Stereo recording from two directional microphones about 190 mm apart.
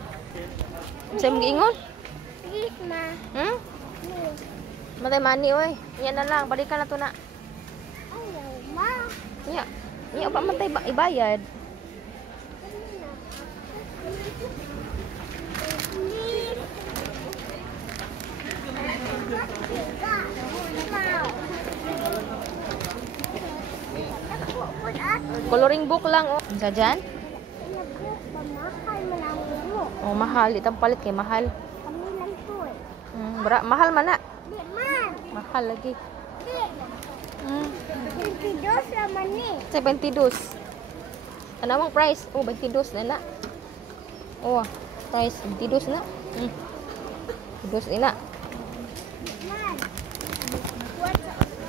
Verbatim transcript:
Saya mag-ingon? Ma. Hmm? Matay mani oy. Yan na lang, balikan na to na. Ayaw, ma. Iya. Iya pa matay ba ibayad? Coloring book lang oh. Sa dyan? Oh, mahal. Itang palit kay mahal. Kami lang to eh. Hmm, bra mahal man na. Di man. Mahal lagi. Di. Hmm. twenty-two naman ni. seventy-two. Ano ang price? Oh, twenty-two na na. Oh, price twenty-two na. Hmm. twenty-two ina.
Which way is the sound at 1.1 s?
Centre (ahead or behind).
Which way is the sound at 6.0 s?
5° left (ahead or behind).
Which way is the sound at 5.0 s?
20° left (ahead or behind).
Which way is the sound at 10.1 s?
5° left (ahead or behind).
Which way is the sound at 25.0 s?
10° left (ahead or behind).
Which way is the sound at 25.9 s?
10° left (ahead or behind).